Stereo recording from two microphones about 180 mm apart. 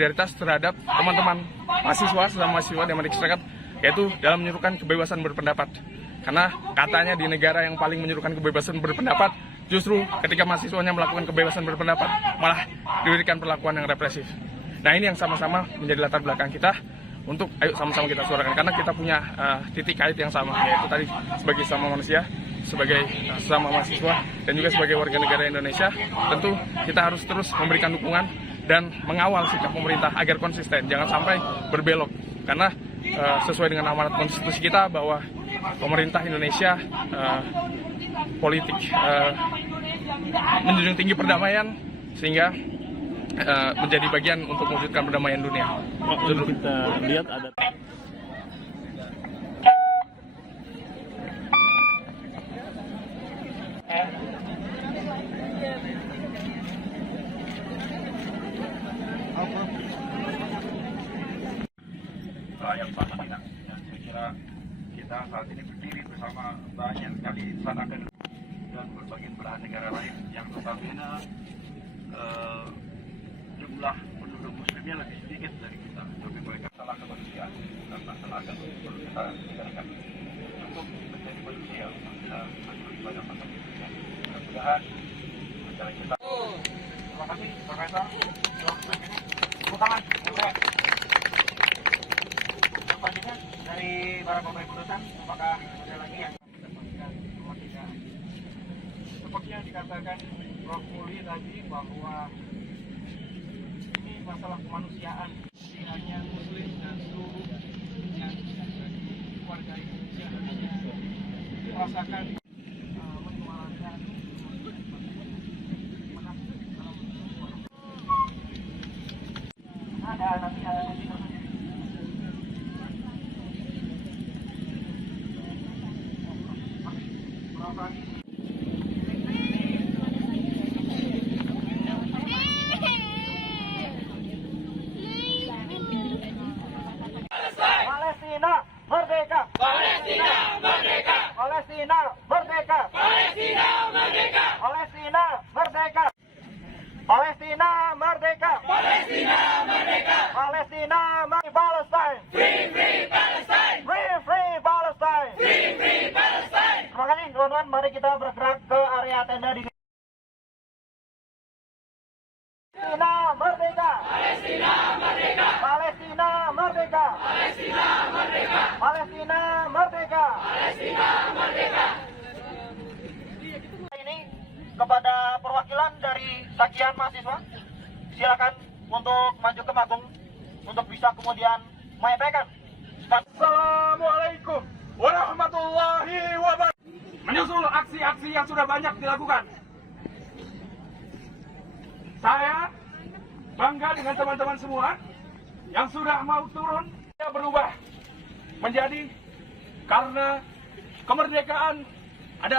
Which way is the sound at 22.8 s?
5° right (ahead or behind).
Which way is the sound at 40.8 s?
5° right (ahead or behind).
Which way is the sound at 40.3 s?
15° left (ahead or behind).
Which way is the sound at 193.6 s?
15° right (ahead or behind).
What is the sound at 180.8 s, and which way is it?
A man's voice, 15° left (ahead or behind).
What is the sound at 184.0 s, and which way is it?
A man's voice, centre (ahead or behind).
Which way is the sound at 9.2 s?
10° right (ahead or behind).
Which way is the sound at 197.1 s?
Centre (ahead or behind).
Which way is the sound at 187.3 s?
15° right (ahead or behind).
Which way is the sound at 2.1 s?
10° right (ahead or behind).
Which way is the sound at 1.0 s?
10° left (ahead or behind).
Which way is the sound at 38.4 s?
5° right (ahead or behind).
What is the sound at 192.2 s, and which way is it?
A woman's voice, 5° right (ahead or behind).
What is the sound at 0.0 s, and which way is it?
A man's voice, 5° right (ahead or behind).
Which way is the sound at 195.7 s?
5° right (ahead or behind).